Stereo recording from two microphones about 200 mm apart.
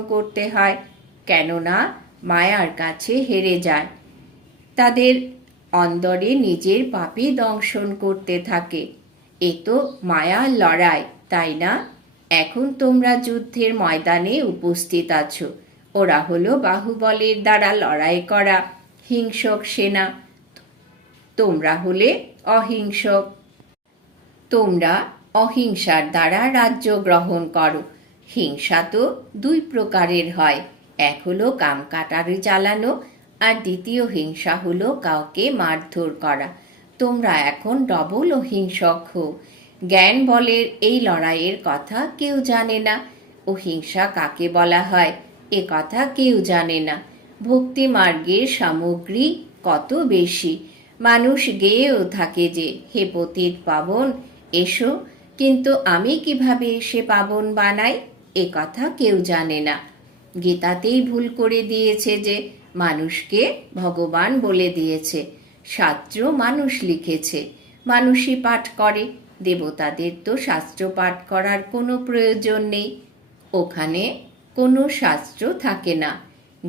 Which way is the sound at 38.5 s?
50° right (ahead or behind).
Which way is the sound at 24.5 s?
50° right (ahead or behind).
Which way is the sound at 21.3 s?
50° right (ahead or behind).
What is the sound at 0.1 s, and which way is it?
A woman's voice, 50° right (ahead or behind).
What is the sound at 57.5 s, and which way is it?
Speech, 50° right (ahead or behind).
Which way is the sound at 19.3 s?
50° right (ahead or behind).